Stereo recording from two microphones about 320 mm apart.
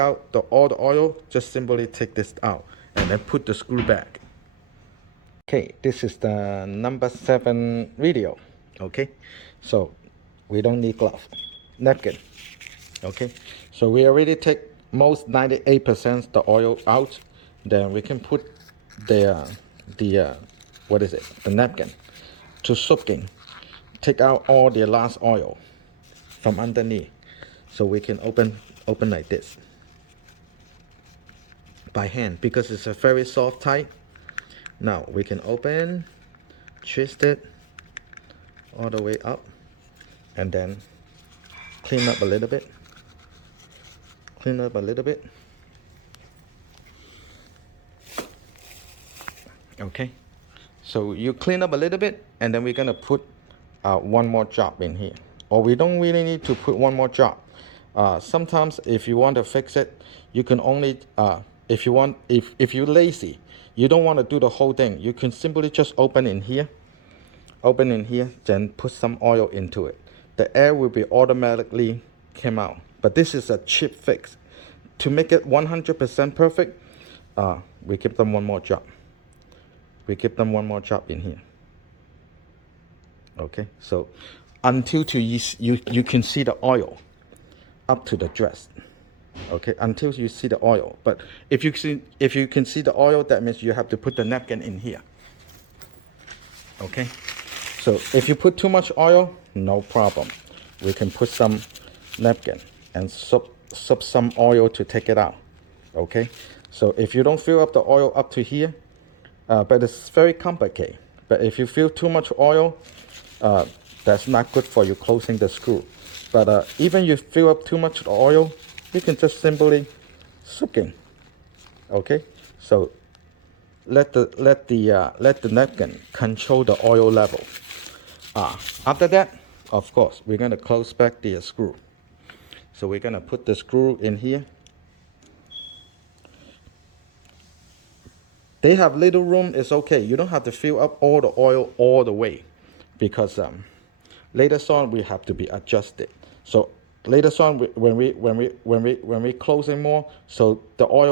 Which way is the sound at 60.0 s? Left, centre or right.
Centre.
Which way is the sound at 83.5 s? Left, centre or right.
Centre.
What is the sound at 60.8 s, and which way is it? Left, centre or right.
Speech, centre.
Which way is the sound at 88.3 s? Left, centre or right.
Centre.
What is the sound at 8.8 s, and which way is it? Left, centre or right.
Speech, centre.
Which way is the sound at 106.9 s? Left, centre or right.
Centre.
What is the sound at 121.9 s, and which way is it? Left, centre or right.
Speech, right.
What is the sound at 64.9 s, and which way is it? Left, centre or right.
Speech, centre.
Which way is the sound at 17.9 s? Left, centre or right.
Centre.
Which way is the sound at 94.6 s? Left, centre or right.
Right.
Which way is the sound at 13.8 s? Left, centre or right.
Right.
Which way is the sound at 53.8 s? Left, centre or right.
Right.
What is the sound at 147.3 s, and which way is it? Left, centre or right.
Speech, centre.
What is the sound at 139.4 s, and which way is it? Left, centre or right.
Speech, centre.